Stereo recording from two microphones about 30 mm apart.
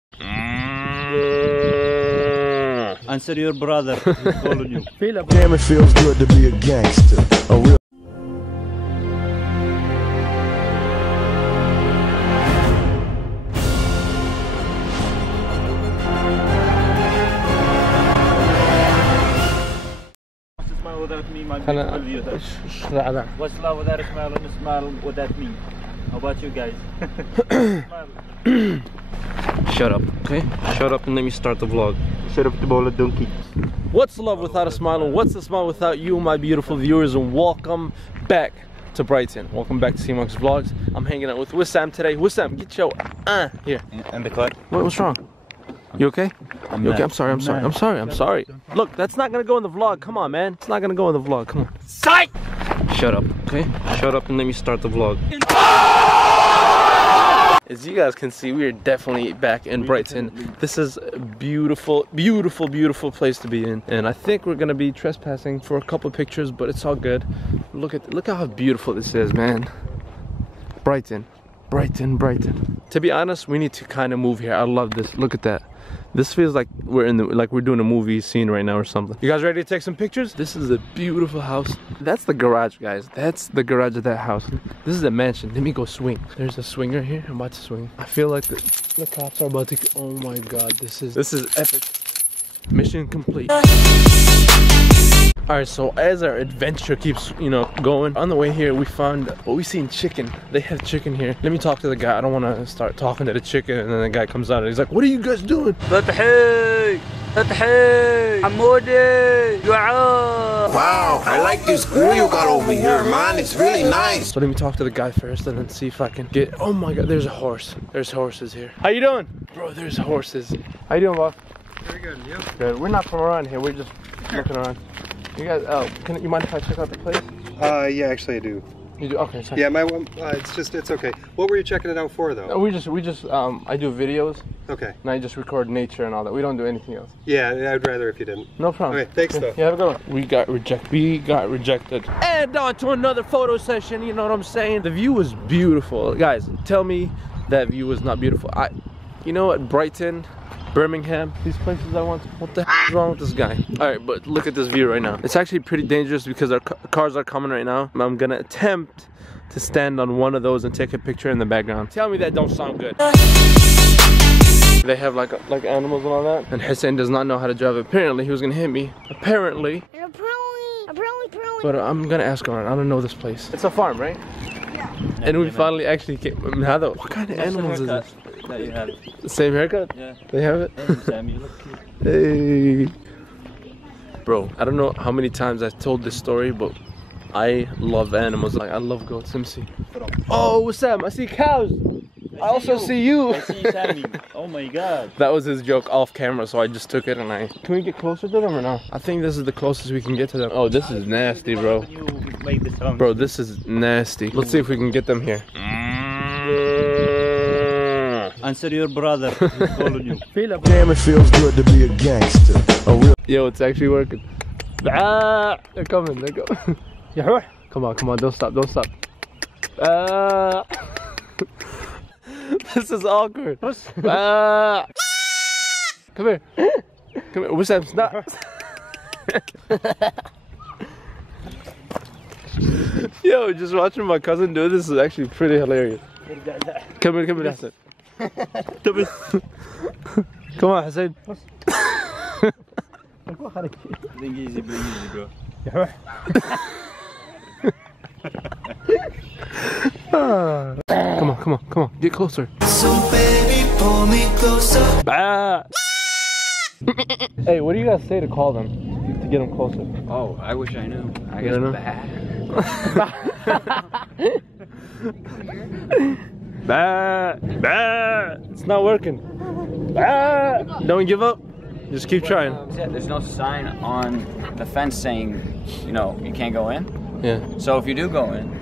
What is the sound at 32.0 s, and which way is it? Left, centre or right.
Speech, right.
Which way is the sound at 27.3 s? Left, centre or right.
Centre.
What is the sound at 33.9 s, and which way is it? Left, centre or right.
Speech, centre.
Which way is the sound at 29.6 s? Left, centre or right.
Centre.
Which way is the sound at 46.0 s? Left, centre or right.
Centre.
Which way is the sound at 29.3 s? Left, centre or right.
Centre.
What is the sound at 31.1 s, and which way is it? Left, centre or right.
Speech, left.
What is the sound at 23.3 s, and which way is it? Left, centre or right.
Speech, right.